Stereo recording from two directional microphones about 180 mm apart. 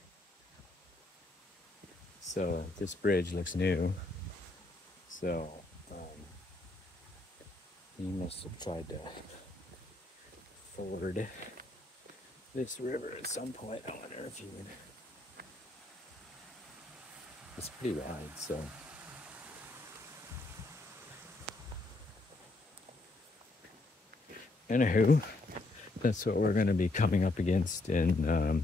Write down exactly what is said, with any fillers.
So this bridge looks new. So um, he must have tried to ford this river at some point. I wonder if he would. It's pretty wide, so. Anywho, that's what we're going to be coming up against in um,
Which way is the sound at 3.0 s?
60° left (ahead or behind).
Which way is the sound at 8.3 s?
25° left (ahead or behind).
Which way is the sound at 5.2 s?
45° left (ahead or behind).